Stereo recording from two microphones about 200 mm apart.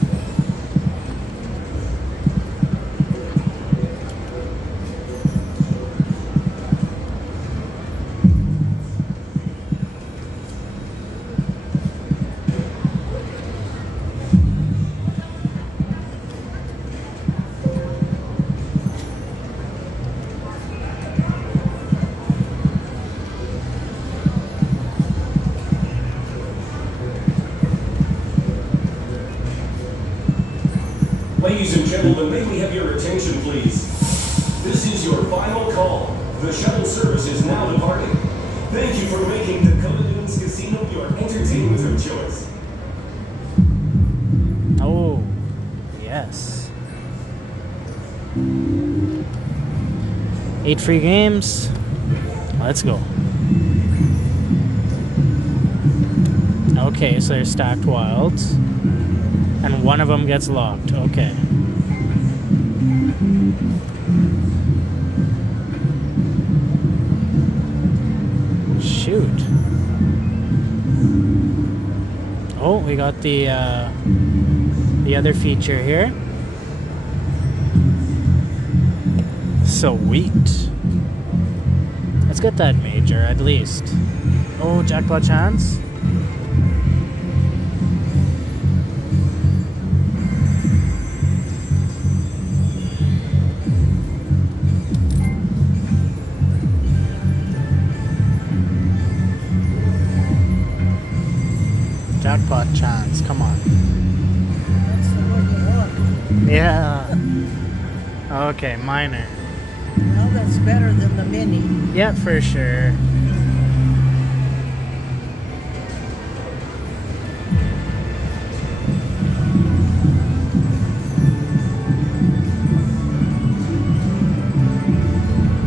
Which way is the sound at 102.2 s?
15° right (ahead or behind).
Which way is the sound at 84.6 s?
20° right (ahead or behind).